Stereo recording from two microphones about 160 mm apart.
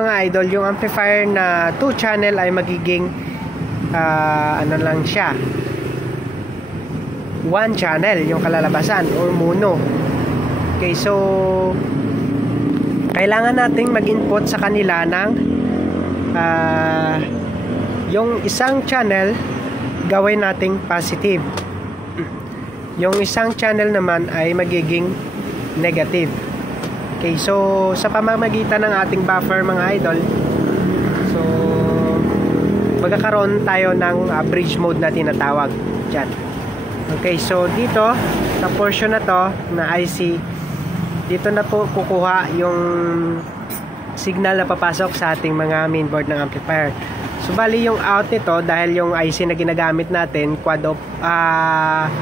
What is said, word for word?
Mga idol, yung amplifier na two channel ay magiging uh, ano lang siya, one channel yung kalalabasan or mono. Okay, so kailangan nating mag-input sa kanila ng uh, yung isang channel gawin nating positive, yung isang channel naman ay magiging negative. Okay, so sa pamamagitan ng ating buffer mga idol, so magkakaroon tayo ng uh, bridge mode na tinatawag dyan. Okay, so dito sa portion na to na I C, dito na po kukuha yung signal na papasok sa ating mga mainboard ng amplifier. So bali yung out nito, dahil yung I C na ginagamit natin quad op, uh,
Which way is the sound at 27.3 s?
25° left (ahead or behind).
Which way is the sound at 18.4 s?
15° left (ahead or behind).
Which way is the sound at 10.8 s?
15° left (ahead or behind).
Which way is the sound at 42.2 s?
10° left (ahead or behind).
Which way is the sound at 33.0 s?
10° left (ahead or behind).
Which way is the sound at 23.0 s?
10° left (ahead or behind).